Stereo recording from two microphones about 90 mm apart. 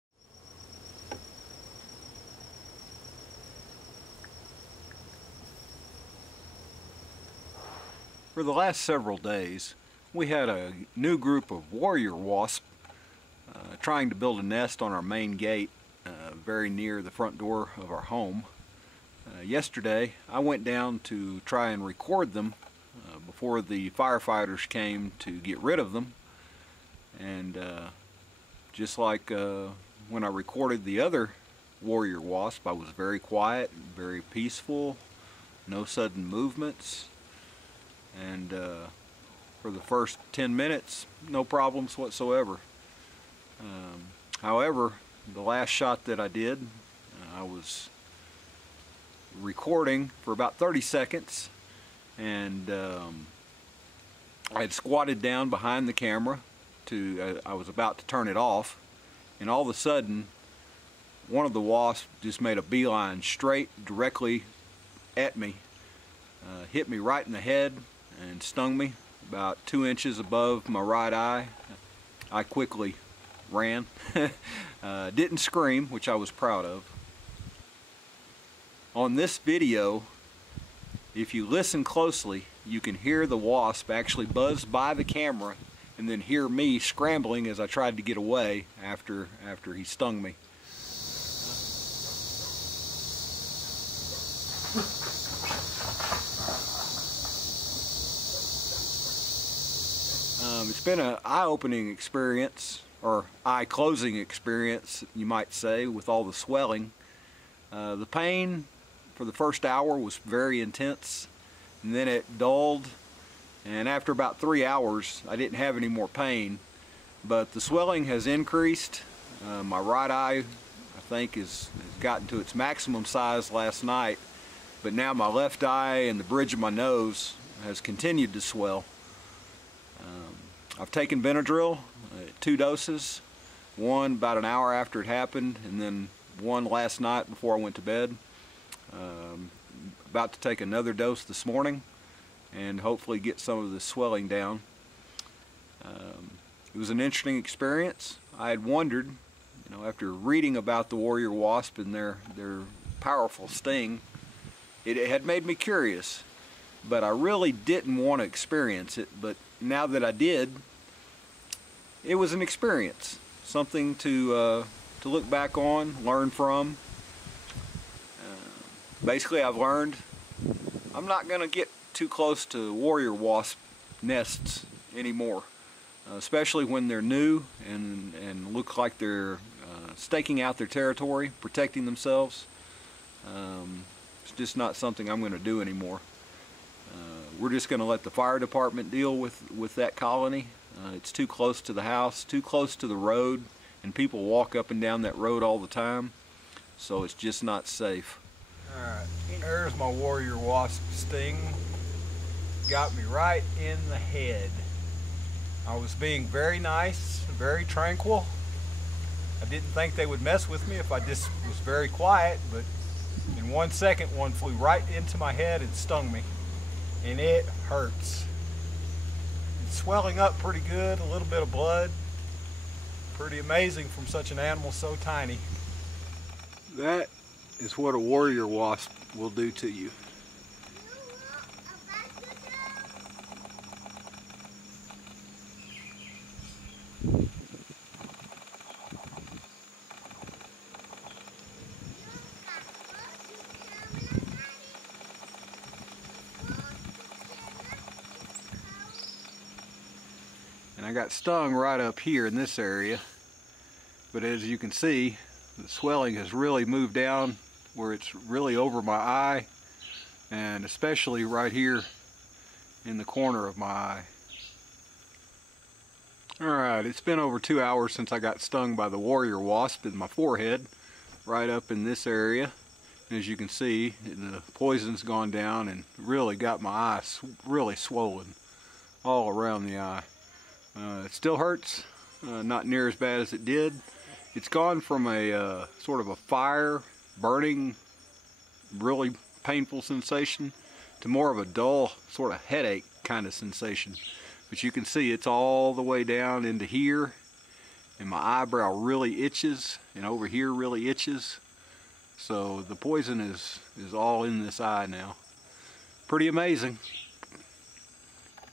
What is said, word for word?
For the last several days, we had a new group of warrior wasps uh, trying to build a nest on our main gate uh, very near the front door of our home. Uh, yesterday, I went down to try and record them uh, before the firefighters came to get rid of them. And uh, just like uh, when I recorded the other warrior wasp, I was very quiet, very peaceful, no sudden movements. And uh, for the first ten minutes, no problems whatsoever. Um, however, the last shot that I did, uh, I was recording for about thirty seconds, and um, I had squatted down behind the camera to, uh, I was about to turn it off, and all of a sudden one of the wasps just made a beeline straight directly at me, uh, hit me right in the head and stung me about two inches above my right eye. I quickly ran. uh, didn't scream, which I was proud of. On this video, if you listen closely, you can hear the wasp actually buzz by the camera and then hear me scrambling as I tried to get away after, after he stung me. Um, it's been an eye-opening experience, or eye-closing experience, you might say, with all the swelling. Uh, the pain for the first hour was very intense, and then it dulled, and after about three hours I didn't have any more pain, but the swelling has increased. Uh, my right eye, I think, is, has gotten to its maximum size last night, but now my left eye and the bridge of my nose has continued to swell. Um, I've taken Benadryl, uh, two doses, one about an hour after it happened, and then one last night before I went to bed. Um, about to take another dose this morning and hopefully get some of the swelling down. Um, it was an interesting experience. I had wondered, you know, after reading about the warrior wasp and their, their powerful sting, it, it had made me curious, but I really didn't want to experience it. But now that I did, it was an experience, something to uh, to look back on, learn from. Uh, basically, I've learned I'm not going to get too close to warrior wasp nests anymore, uh, especially when they're new and and look like they're uh, staking out their territory, protecting themselves. Um, it's just not something I'm going to do anymore. Uh, we're just going to let the fire department deal with with that colony. Uh, it's too close to the house, too close to the road, and people walk up and down that road all the time, so it's just not safe. Alright, there's my warrior wasp sting. Got me right in the head. I was being very nice, very tranquil. I didn't think they would mess with me if I just was very quiet, but in one second one flew right into my head and stung me. And it hurts. It's swelling up pretty good, a little bit of blood. Pretty amazing from such an animal so tiny. That is what a warrior wasp will do to you. And I got stung right up here in this area, but as you can see, the swelling has really moved down where it's really over my eye, and especially right here in the corner of my eye. Alright, it's been over two hours since I got stung by the warrior wasp in my forehead, right up in this area. And as you can see, the poison's gone down and really got my eye really swollen all around the eye. Uh, it still hurts, uh, not near as bad as it did. It's gone from a uh, sort of a fire, burning, really painful sensation to more of a dull sort of headache kind of sensation. But you can see it's all the way down into here, and my eyebrow really itches, and over here really itches. So the poison is, is all in this eye now. Pretty amazing.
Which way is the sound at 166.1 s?
5° right (ahead or behind).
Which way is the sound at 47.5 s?
Centre (ahead or behind).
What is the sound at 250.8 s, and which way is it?
Speech, 10° right (ahead or behind).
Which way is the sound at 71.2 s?
5° right (ahead or behind).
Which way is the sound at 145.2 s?
Centre (ahead or behind).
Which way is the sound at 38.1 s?
Centre (ahead or behind).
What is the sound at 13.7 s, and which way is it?
Speech, centre (ahead or behind).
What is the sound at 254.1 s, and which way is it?
Speech, 10° right (ahead or behind).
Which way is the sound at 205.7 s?
Centre (ahead or behind).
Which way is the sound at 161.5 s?
Centre (ahead or behind).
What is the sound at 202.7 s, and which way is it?
Speech, 5° right (ahead or behind).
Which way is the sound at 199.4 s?
5° right (ahead or behind).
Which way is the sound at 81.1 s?
Centre (ahead or behind).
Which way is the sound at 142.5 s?
Centre (ahead or behind).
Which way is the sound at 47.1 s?
Centre (ahead or behind).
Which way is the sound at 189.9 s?
Centre (ahead or behind).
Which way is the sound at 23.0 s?
Centre (ahead or behind).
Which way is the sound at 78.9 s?
Centre (ahead or behind).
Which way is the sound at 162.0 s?
Centre (ahead or behind).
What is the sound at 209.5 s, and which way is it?
Speech, centre (ahead or behind).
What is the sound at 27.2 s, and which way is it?
Speech, centre (ahead or behind).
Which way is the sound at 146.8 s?
Centre (ahead or behind).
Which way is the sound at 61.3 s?
Centre (ahead or behind).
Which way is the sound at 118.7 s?
Centre (ahead or behind).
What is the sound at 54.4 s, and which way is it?
Speech, centre (ahead or behind).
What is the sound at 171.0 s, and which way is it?
Speech, centre (ahead or behind).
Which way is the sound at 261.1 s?
10° right (ahead or behind).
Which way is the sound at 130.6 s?
Centre (ahead or behind).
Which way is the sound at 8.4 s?
Centre (ahead or behind).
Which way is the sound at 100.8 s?
Centre (ahead or behind).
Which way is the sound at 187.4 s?
Centre (ahead or behind).